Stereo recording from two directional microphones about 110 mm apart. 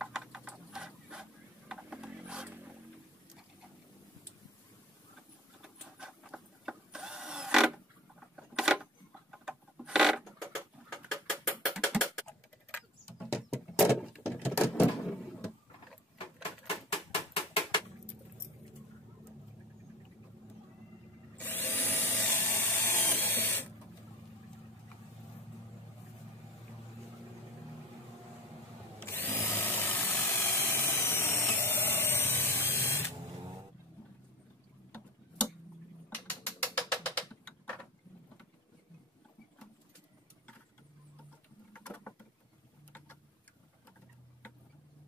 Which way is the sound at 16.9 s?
50° left (ahead or behind).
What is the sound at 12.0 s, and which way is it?
Typing, 5° left (ahead or behind).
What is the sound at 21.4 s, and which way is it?
Drill, 20° left (ahead or behind).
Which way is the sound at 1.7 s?
5° right (ahead or behind).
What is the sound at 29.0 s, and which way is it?
Drill, 20° left (ahead or behind).